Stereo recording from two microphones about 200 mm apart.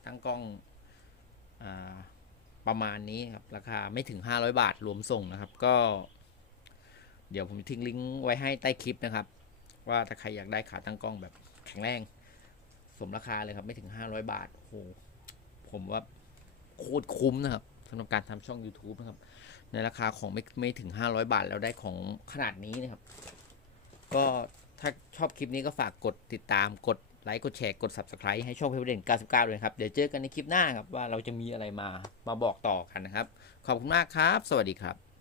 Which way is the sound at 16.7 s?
45° left (ahead or behind).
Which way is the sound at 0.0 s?
55° left (ahead or behind).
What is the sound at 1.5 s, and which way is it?
Speech, 55° left (ahead or behind).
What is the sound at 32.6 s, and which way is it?
Speech, 45° left (ahead or behind).